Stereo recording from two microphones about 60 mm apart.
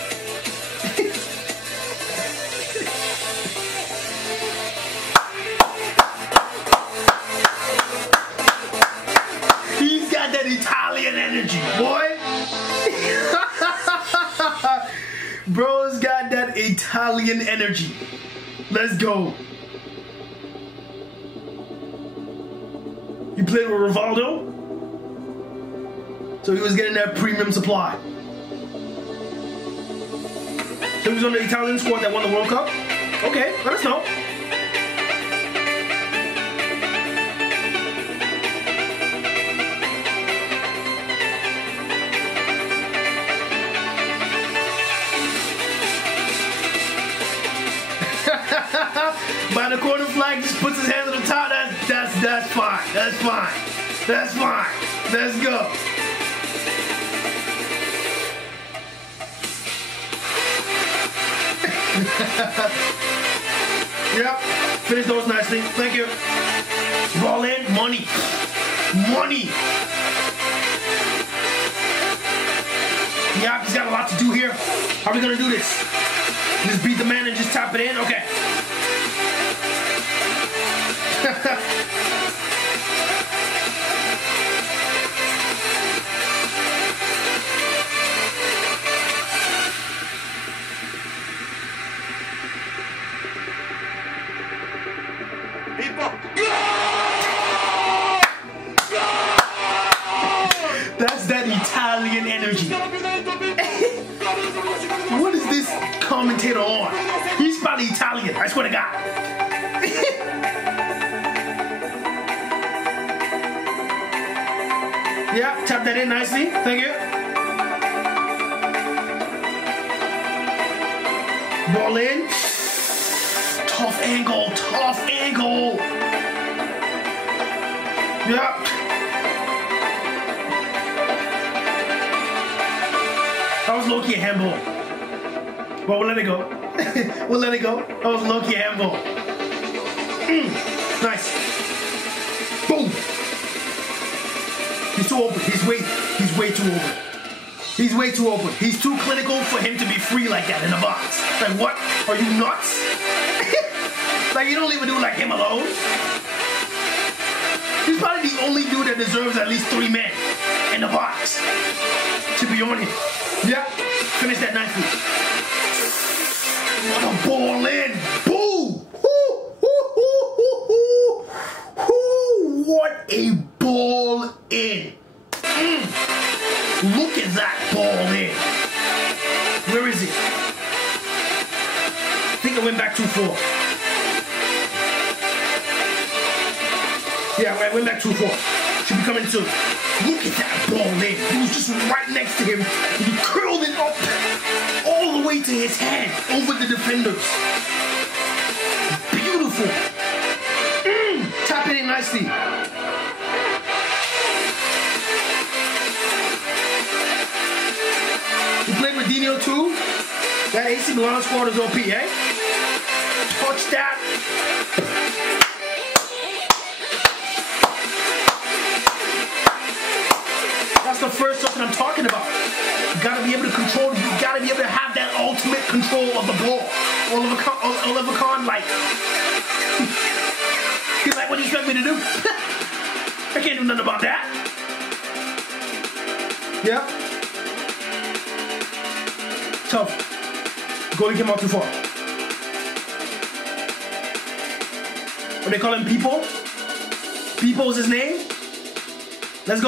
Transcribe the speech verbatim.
He's got that Italian energy, boy. Bro's got that Italian energy. Let's go. You played with Rivaldo? So he was getting that premium supply. So he was on the Italian squad that won the World Cup? Okay, let us know. By the corner flag, just puts his hands on the top. That's that's that's fine. That's fine. That's fine. Let's go. Yep. Finish those nicely. Thank you. Ball in. Money. Money. Yeah, he's got a lot to do here. How are we gonna do this? Just beat the man and just tap it in? Okay. That's that Italian energy. What is this commentator on? He's probably Italian, I swear to God. Yeah, tap that in nicely. Thank you. Ball in. Tough angle, tough angle. Yeah. That was low-key a handball. But we'll let it go. We'll let it go. That was low-key a handball. Mm. Nice. Boom. He's too open. He's way, he's way too open. He's way too open. He's too clinical for him to be free like that in a box. Like, what? Are you nuts? Like, you don't even do like him alone. He's probably the only dude that deserves at least three men in the box to be on him. Yeah, finish that nicely. What a ball in. Boom! What a ball in. Mm. Look at that ball in. Where is it? I think I went back too far. Yeah, I went back too far. Should be coming soon. Look at that ball in. He was just right next to him. He curled it up all the way to his hand over the defenders. Beautiful. Mm, tap it in nicely. You played with Dino too? That A C Milan squad is O P, eh? Touch that. That's the first something I'm talking about. You gotta be able to control, you gotta be able to have that ultimate control of the ball. Oliver Kahn, Oliver Kahn like, he's like, what do you expect me to do? I can't do nothing about that. Yeah. Tough. Goalie came out too far. What they call him, People? People is his name? Let's go.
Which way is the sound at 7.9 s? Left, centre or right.
Centre.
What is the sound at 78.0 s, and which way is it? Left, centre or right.
Rub, centre.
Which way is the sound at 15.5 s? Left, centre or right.
Left.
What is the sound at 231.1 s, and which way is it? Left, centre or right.
Speech, centre.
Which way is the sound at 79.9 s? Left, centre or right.
Centre.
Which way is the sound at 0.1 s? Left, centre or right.
Centre.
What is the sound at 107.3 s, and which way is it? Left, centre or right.
Speech, centre.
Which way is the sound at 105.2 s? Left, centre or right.
Centre.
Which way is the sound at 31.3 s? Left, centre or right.
Centre.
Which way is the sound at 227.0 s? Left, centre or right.
Centre.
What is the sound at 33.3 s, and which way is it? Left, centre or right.
Speech, centre.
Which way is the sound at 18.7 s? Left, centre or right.
Left.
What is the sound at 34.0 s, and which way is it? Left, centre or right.
Music, centre.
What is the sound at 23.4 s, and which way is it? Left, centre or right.
A man's voice, centre.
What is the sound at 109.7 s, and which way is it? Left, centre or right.
Music, centre.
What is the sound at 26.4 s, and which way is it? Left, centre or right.
A man's voice, left.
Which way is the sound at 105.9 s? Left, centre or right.
Centre.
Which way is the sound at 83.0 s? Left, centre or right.
Centre.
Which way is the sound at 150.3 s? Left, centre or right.
Centre.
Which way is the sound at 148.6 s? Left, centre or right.
Centre.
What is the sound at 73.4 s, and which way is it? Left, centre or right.
Speech, centre.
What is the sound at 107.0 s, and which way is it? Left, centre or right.
Music, centre.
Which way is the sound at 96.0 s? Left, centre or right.
Centre.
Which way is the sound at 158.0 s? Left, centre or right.
Centre.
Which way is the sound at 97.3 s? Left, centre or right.
Centre.